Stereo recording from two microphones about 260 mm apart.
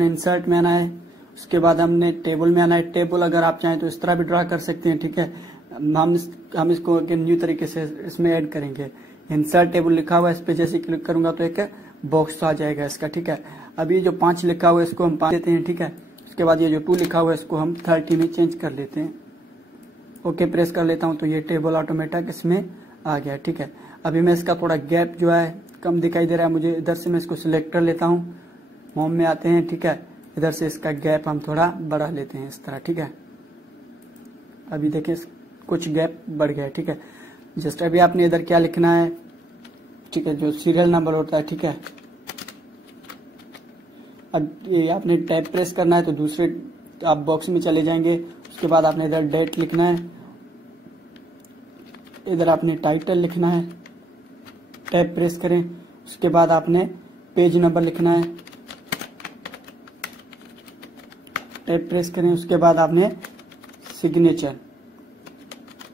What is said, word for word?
Insert में आना है, उसके बाद हमने टेबल में आना है। टेबल अगर आप चाहें तो इस तरह भी ड्रा कर सकते हैं, ठीक है। हम इस, हम इसको न्यू तरीके से इसमें ऐड करेंगे। इंसर्ट टेबल लिखा हुआ है, इस पे जैसे क्लिक करूंगा तो एक बॉक्स आ जाएगा इसका, ठीक है। अब ये जो पांच लिखा हुआ है इसको हम पांच देते हैं, ठीक है। उसके बाद ये जो टू लिखा हुआ है इसको हम थर्टी में चेंज कर लेते हैं। ओके प्रेस कर लेता हूं तो ये टेबल ऑटोमेटिक इसमें आ गया, ठीक है। अभी मैं इसका थोड़ा गैप जो है कम दिखाई दे रहा है मुझे, इधर से मैं इसको सिलेक्ट कर लेता हूँ। होम में आते हैं, ठीक है। इधर से इसका गैप हम थोड़ा बढ़ा लेते हैं इस तरह, ठीक है। अभी देखिए कुछ गैप बढ़ गया है, ठीक है। जस्ट अभी आपने इधर क्या लिखना है, ठीक है, जो सीरियल नंबर होता है, ठीक है। अब ये आपने टैब प्रेस करना है तो दूसरे आप बॉक्स में चले जाएंगे। उसके बाद आपने इधर डेट लिखना है, इधर आपने टाइटल लिखना है, टैब प्रेस करें। उसके बाद आपने पेज नंबर लिखना है, टैब प्रेस करें। उसके बाद आपने सिग्नेचर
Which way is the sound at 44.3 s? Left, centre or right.
Centre.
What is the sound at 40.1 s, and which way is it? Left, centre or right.
A woman's voice, centre.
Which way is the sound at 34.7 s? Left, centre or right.
Centre.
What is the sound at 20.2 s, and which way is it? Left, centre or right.
Speech, centre.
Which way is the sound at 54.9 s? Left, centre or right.
Centre.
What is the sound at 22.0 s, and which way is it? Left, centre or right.
A woman's voice, centre.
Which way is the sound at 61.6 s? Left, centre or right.
Centre.